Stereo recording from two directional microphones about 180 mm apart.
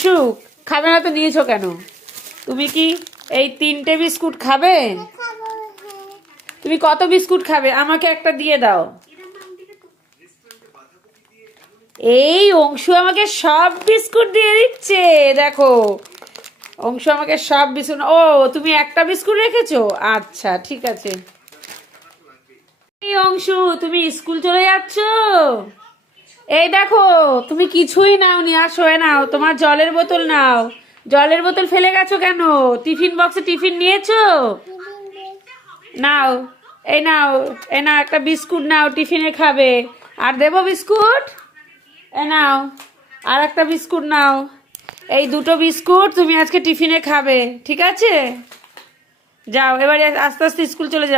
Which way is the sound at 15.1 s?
5° right (ahead or behind).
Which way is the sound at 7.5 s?
15° right (ahead or behind).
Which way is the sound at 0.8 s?
10° left (ahead or behind).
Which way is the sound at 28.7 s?
5° left (ahead or behind).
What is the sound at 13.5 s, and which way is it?
Speech, 35° left (ahead or behind).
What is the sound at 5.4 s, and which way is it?
Child singing, 5° left (ahead or behind).